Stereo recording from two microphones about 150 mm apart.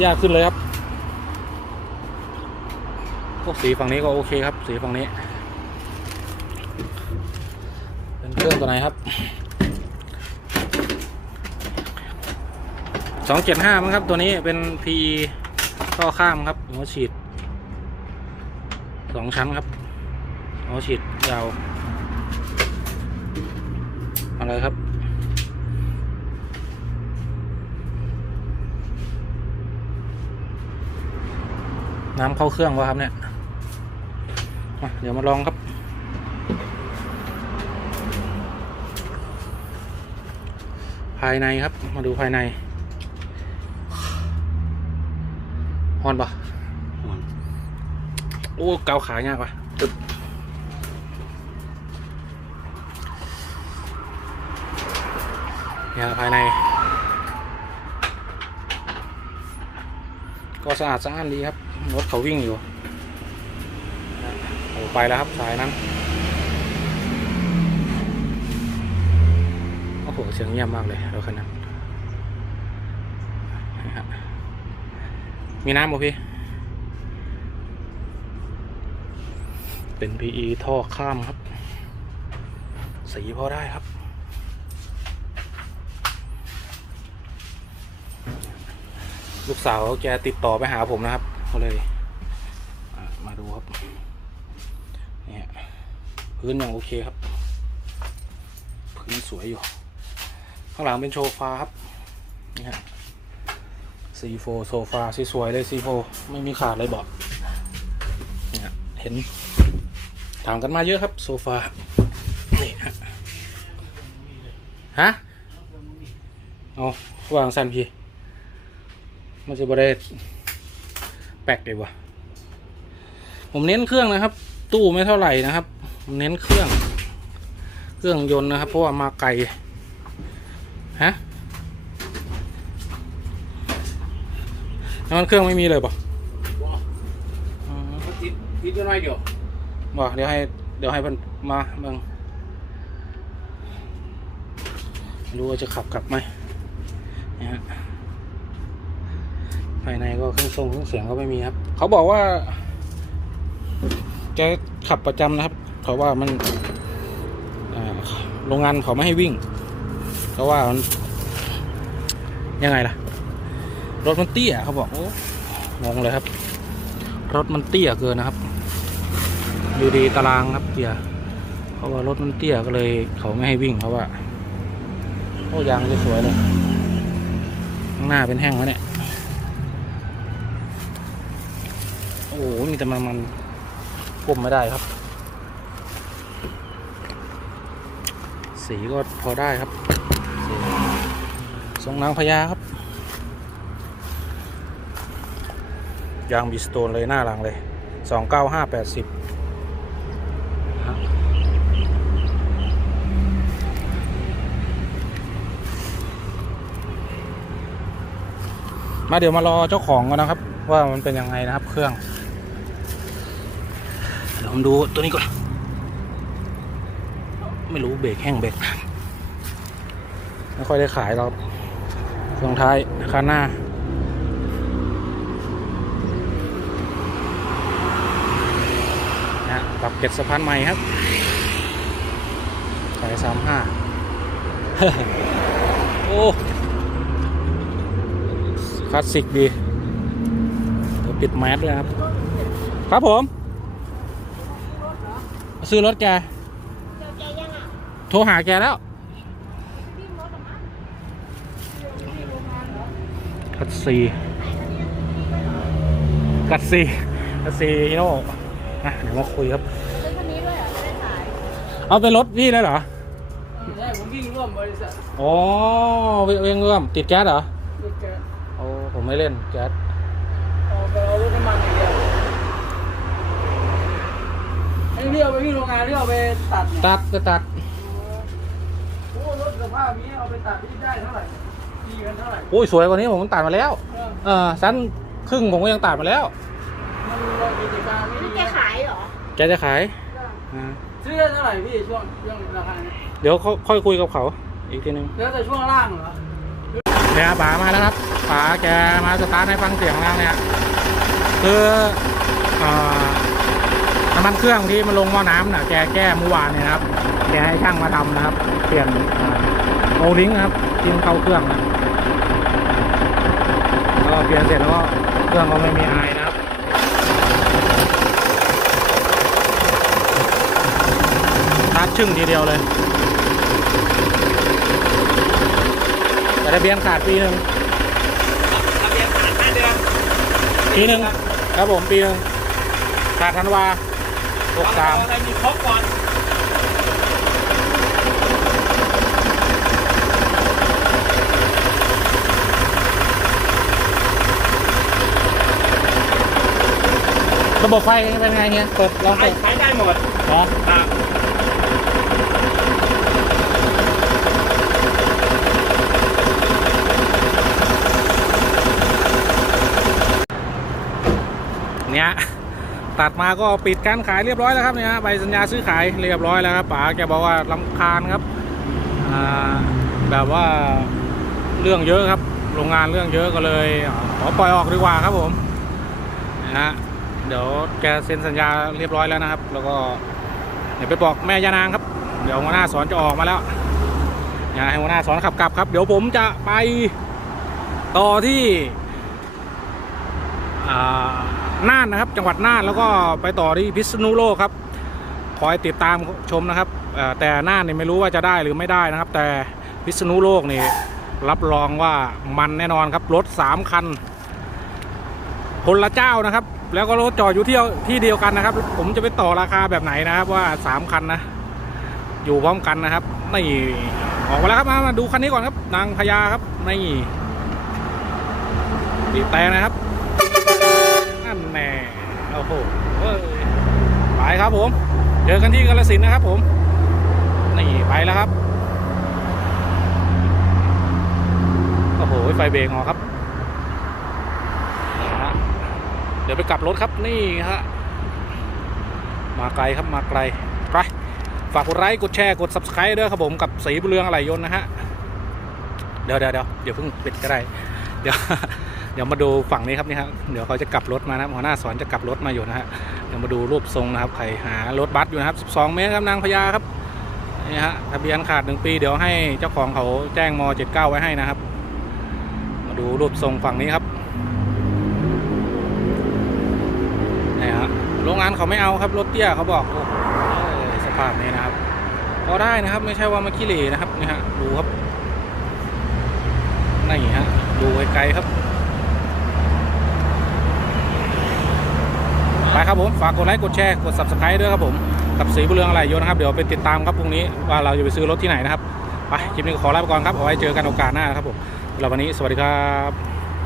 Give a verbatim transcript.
ยากขึ้นเลยครับพวกสีฝั่งนี้ก็โอเคครับสีฝั่งนี้เป็นเครื่องตัวไหนครับสองเจ็ดห้ามั้งครับตัวนี้เป็น พี ท่อข้ามครับหัวฉีดสองชั้นครับหัวฉีดยาวอะไรครับน้ำเข้าเครื่องวะครับเนี่ยเดี๋ยวมาลองครับภายในครับมาดูภายในฮอนปะฮอนโอ้เกาขายากว่ะตึ๊บเนี่ยภายในก็สะอาดสะอ้านดีครับรถเขาวิ่งอยู่โอ้ไปแล้วครับสายนั้นโอ้โหเสียงเงียบมากเลยรถคันนั้นมีน้ำป่ะพี่เป็น พี อี ท่อข้ามครับสีพอได้ครับลูกสาวแกติดต่อไปหาผมนะครับก็เลยมาดูครับเนี่ยพื้นยังโอเคครับพื้นสวยอยู่ข้างหลังเป็นโซฟาครับนี่ฮะซีโฟโซฟาสวยๆเลยซีโฟไม่มีขาดเลยบอกเนี่ยเห็นถามกันมาเยอะครับโซฟานี่ฮะฮะเอาวางสันพี่มันจะบริเวณแปลกเลยวะผมเน้นเครื่องนะครับตู้ไม่เท่าไหร่นะครับผมเน้นเครื่องเครื่องยนต์นะครับเพราะว่ามาไกลฮะน้ำมันเครื่องไม่มีเลยป่ะติดติดน้อยเดียวบ่เดี๋ยวให้เดี๋ยวให้มันมาเบิ่งดูว่าจะขับกลับไหมนี่ฮะภายในก็เครื่องทรงเครื่องเสียงก็ไม่มีครับเขาบอกว่าจะขับประจำนะครับเพราะว่ามันโรงงานเขาไม่ให้วิ่งเพราะว่ามันยังไงล่ะรถมันเตี้ยเขาบอกโอ้งงเลยครับรถมันเตี้ยเกินนะครับอยู่ดีตารางครับเตี้ยเพราะว่ารถมันเตี้ยก็เลยเขาไม่ให้วิ่งเพราะว่าโอ้ยางจะสวยเลยข้างหน้าเป็นแห้งแล้วเนี่ยโอ้โหมีแต่มันมันก้มไม่ได้ครับสีก็พอได้ครับทรงนางพญาครับยางบิสโตนเลยหน้าหลังเลยสองเก้าห้าแปดสิบมาเดี๋ยวมารอเจ้าของกันนะครับว่ามันเป็นยังไงนะครับเครื่องเดี๋ยวผมดูตัวนี้ก่อนไม่รู้เบรกแห้งเบรกไม่ค่อยได้ขายเราช่วงท้ายคันหน้าปรับเก็ดสะพานใหม่ครับสายสามห้าโอ้คลาสสิกดีเดี๋ยวปิดแมสด้วยครับครับผมซื้อรถแกโทรหาแกแล้ว คัตซีคัตซีคัตซีโน่อ่ะเดี๋ยวมาคุยครับเป็นคันนี้ด้วยเหรอไม่ได้ขายเอาเป็นรถพี่แล้วเหรอใช่ผมวิ่งร่วมบริษัทอ๋อวิ่งร่วมติดแก๊สเหรอติดแก๊สโอ้ผมไม่เล่นแก๊สเอาไปเอารถน้ำมันอย่างเดียวไอ้พี่เอาไปวิ่งโรงงานหรือเอาไปตัดตัดไปตัดโอ้รถสภาพนี้เอาไปตัดที่ได้เท่าไหร่ดีกันเท่าไหร่โอ้ยสวยกว่านี้ผมตัดมาแล้วเออสั้นครึ่งผมก็ยังตัดมาแล้วมันกิจการไม่ดีแกขายเหรอแกจะขายซื้อได้เท่าไหร่พี่ช่วงช่วงราคาเดี๋ยวเขาค่อยคุยกับเขาอีกทีนึงแล้วแต่ช่วงล่างเหรอเนี่ยป๋ามาแล้วครับป๋าแกมาสตาร์ทให้ฟังเสียงแล้วเนี่ยคือน้ำมันเครื่องที่มันลงหม้อน้ำน่ะแกแก้เมื่อวานเนี่ยนะครับแกให้ช่างมาทำนะครับเปลี่ยนโอลิงครับที่เข้าเครื่องนะแล้วก็เปลี่ยนเสร็จแล้วก็เครื่องก็ไม่มีไอนะครับตัดชึ่งทีเดียวเลยแต่ทะเบียนขาดปีหนึ่งทะเบียนขาดห้าเดือนปีหนึ่งครับผมปีหนึ่งขาดธันวาหกสามอะไรมีครบก่อนระบบไฟเป็นไงเนี่ยเปิดลองเปิดใช้ได้หมดเหรอครับเนี่ยตัดมาก็ปิดการขายเรียบร้อยแล้วครับเนี่ยใบสัญญาซื้อขายเรียบร้อยแล้วครับป๋าแกบอกว่ารำคาญครับอ่าแบบว่าเรื่องเยอะครับโรงงานเรื่องเยอะก็เลยขอปล่อยออกดีกว่าครับผมนะฮะเดี๋ยวแกเซ็นสัญญาเรียบร้อยแล้วนะครับแล้วก็เดี๋ยวไปบอกแม่ยานางครับเดี๋ยวหัวหน้าสอนจะออกมาแล้วอย่าให้หัวหน้าสอนขับกลับครับเดี๋ยวผมจะไปต่อที่น่านนะครับจังหวัดน่านแล้วก็ไปต่อที่พิษณุโลกครับคอยติดตามชมนะครับแต่น่านนี่ไม่รู้ว่าจะได้หรือไม่ได้นะครับแต่พิษณุโลกนี่รับรองว่ามันแน่นอนครับรถสามคันคนละเจ้านะครับแล้วก็รถจอดอยู่ที่ที่เดียวกันนะครับผมจะไปต่อราคาแบบไหนนะครับว่าสามคันนะอยู่พร้อมกันนะครับนี่ออกมาแล้วครับมาดูคันนี้ก่อนครับนางพญาครับนี่ตีแต่นะครับนั่นแน่โอ้โหไปครับผมเจอกันที่กาฬสินธุ์นะครับผมนี่ไปแล้วครับโอ้โหไฟเบรกออกครับเดี๋ยวไปกลับรถครับนี่ฮะมาไกลครับมาไกลไปฝากกดไลค์กดแชร์กด ซับสไครบ์ ด้วยครับผมกับสีบุญเรืองอะไหล่ยนต์นะฮะเดี๋ยวเดี๋ยวเดี๋ยวเดี๋ยวเพิ่งปิดก็ได้เดี๋ยวเดี๋ยวมาดูฝั่งนี้ครับนี่ครับเดี๋ยวเขาจะกลับรถมานะหัวหน้าสอนจะกลับรถมาอยู่นะฮะเดี๋ยวมาดูรูปทรงนะครับใครหารถบัสอยู่นะครับสิบสองเมตรครับนางพญาครับนี่ฮะทะเบียนขาดหนึ่งปีเดี๋ยวให้เจ้าของเขาแจ้งม เจ็ดสิบเก้าไว้ให้นะครับมาดูรูปทรงฝั่งนี้ครับนี่ฮะโรงงานเขาไม่เอาครับรถเตี้ยเขาบอกสภาพนี้นะครับพอได้นะครับไม่ใช่ว่ามาขี้เหร่นะครับนี่ฮะดูครับนี่ฮะดูไกลๆครับไปครับผมฝากกดไลค์กดแชร์กด ซับสไครบ์ ด้วยครับผมกับสีบุญเรืองอะไหล่ยนต์นะครับเดี๋ยวไปติดตามครับพรุ่งนี้ว่าเราจะไปซื้อรถที่ไหนนะครับไปคลิปนี้ขอลาไปก่อนครับเอาไว้เจอกันโอกาสหน้าครับผมสำหรับวันนี้สวัสดีครับ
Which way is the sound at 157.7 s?
40° left (ahead or behind).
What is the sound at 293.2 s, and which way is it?
Speech, 10° left (ahead or behind).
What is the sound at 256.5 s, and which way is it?
Speech, centre (ahead or behind).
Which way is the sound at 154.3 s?
50° left (ahead or behind).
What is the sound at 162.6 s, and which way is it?
Speech, 15° left (ahead or behind).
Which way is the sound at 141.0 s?
15° left (ahead or behind).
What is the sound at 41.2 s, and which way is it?
Speech, 20° left (ahead or behind).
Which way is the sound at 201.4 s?
50° left (ahead or behind).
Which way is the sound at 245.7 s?
40° left (ahead or behind).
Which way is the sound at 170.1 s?
5° left (ahead or behind).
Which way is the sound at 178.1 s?
15° left (ahead or behind).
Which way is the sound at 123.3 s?
40° left (ahead or behind).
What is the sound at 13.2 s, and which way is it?
Speech, 10° left (ahead or behind).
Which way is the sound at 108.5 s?
35° left (ahead or behind).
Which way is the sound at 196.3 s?
10° left (ahead or behind).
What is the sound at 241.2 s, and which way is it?
Speech, 30° left (ahead or behind).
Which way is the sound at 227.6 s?
30° left (ahead or behind).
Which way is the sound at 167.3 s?
25° left (ahead or behind).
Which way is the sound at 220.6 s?
20° left (ahead or behind).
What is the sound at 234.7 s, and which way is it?
Speech, 45° left (ahead or behind).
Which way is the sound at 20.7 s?
10° left (ahead or behind).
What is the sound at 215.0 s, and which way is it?
Speech, centre (ahead or behind).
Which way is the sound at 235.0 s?
50° left (ahead or behind).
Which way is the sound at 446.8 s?
15° left (ahead or behind).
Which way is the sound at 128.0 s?
30° left (ahead or behind).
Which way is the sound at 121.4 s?
20° left (ahead or behind).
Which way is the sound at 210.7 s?
10° left (ahead or behind).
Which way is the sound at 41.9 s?
Centre (ahead or behind).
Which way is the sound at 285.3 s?
25° left (ahead or behind).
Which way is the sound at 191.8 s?
25° left (ahead or behind).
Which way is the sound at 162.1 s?
35° left (ahead or behind).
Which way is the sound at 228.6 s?
90° left.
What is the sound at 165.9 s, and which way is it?
Speech, 30° left (ahead or behind).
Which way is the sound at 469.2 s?
5° left (ahead or behind).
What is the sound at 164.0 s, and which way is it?
Speech, 30° left (ahead or behind).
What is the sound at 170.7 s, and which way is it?
Speech, 20° left (ahead or behind).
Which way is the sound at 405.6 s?
10° left (ahead or behind).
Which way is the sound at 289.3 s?
35° left (ahead or behind).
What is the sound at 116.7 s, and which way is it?
Speech, 50° left (ahead or behind).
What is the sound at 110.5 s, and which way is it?
Speech, 50° left (ahead or behind).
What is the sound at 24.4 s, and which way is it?
Vehicle, centre (ahead or behind).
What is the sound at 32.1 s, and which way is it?
Speech, 20° left (ahead or behind).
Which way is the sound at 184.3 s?
15° right (ahead or behind).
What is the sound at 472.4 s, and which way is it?
Speech, centre (ahead or behind).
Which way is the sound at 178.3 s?
30° left (ahead or behind).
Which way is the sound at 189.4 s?
20° left (ahead or behind).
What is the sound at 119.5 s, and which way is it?
A man's voice, 10° right (ahead or behind).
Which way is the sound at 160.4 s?
30° left (ahead or behind).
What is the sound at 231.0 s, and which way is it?
Vehicle, 90° left.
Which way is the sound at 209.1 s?
25° left (ahead or behind).